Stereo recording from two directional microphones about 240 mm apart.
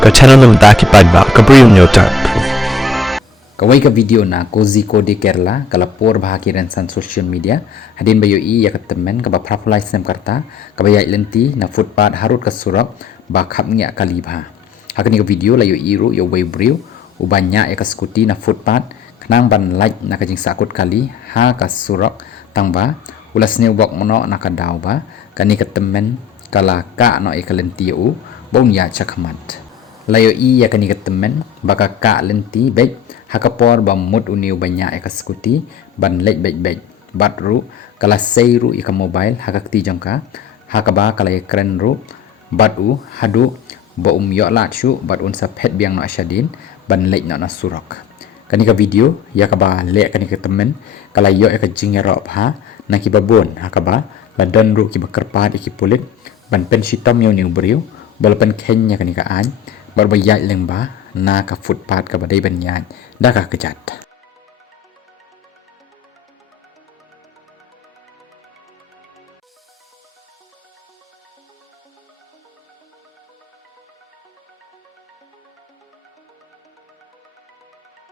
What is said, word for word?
Ka channel nam ta ki pat ba ka bri nyo ta kawai ka video na Kozhikode Kerala kala por bha ki ran san social media hadin bayo i ya katemen ka ba prapulai sem karta ka ba ya lenti na footpath harut ka surap ba khap nya kali bha hakani ka video la yo iru yo way briu ubanya ya ka scooty na footpath kanang ban light na ka jing sakut kali ha ka surap tangba ulas ne ubak mono na ka daw ba kani katemen kala ka no e kalenti u bong ya chakmat layo i ya kani katemen baka ka lenti bek hakapor ba mut uniu banya eka scooty ban lej bej bej batru kala seiru ika mobile hakakti jangka hakaba kala kren ru batu hadu ba um yo la chu bat un sa phet biang no ashadin ban lej no na surak kani ka video yakaba le kani katemen kala yo eka jingero pha na ki babon hakaba la dan ru ki bakarpat iki pulit ban pen sitom yo niu briu balpen kenya kani ka an barbaya lengba na ka footpath ka badai banyan da ka kejat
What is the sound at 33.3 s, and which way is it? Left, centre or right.
Speech, left.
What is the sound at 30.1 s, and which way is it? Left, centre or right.
Speech, left.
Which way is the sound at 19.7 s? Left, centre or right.
Left.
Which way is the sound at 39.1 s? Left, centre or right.
Left.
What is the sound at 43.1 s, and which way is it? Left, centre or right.
Speech, left.